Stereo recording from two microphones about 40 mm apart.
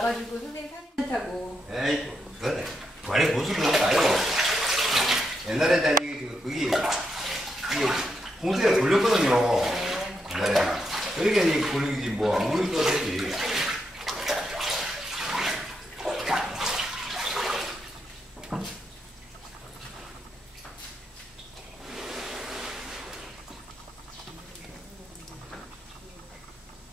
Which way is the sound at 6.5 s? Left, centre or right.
Centre.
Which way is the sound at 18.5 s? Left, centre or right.
Centre.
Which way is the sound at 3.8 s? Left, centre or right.
Centre.